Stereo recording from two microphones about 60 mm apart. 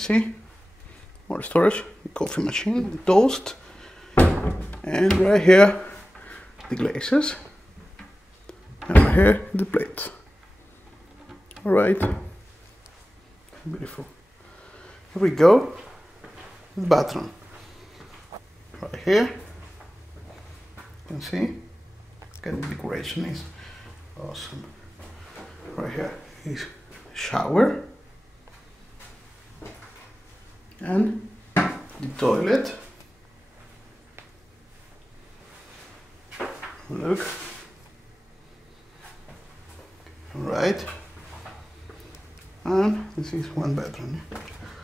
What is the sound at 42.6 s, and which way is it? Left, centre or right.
Speech, centre.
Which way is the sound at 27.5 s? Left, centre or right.
Centre.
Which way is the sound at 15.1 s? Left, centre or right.
Centre.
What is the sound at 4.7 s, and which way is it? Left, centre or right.
Music, centre.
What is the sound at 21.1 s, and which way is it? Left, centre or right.
Speech, centre.